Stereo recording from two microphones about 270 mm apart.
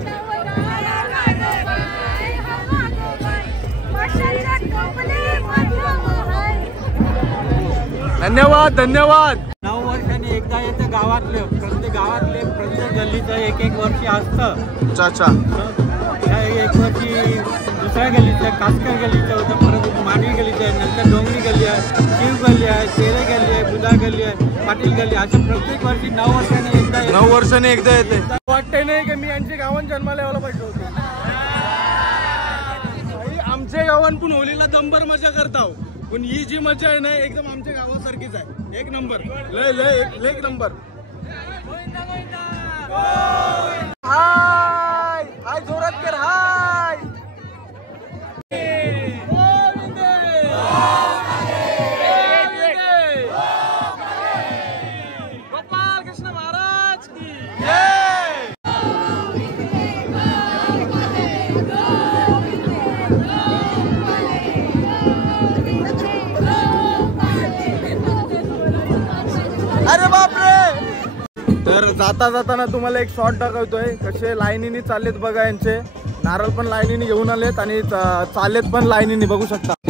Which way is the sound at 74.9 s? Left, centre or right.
Centre.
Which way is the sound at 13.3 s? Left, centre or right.
Right.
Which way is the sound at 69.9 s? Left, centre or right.
Centre.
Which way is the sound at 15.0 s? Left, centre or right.
Centre.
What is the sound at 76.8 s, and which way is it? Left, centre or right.
Speech, centre.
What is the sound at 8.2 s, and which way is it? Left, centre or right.
A man's voice, centre.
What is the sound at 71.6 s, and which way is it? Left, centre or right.
Music, right.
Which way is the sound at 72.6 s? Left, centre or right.
Centre.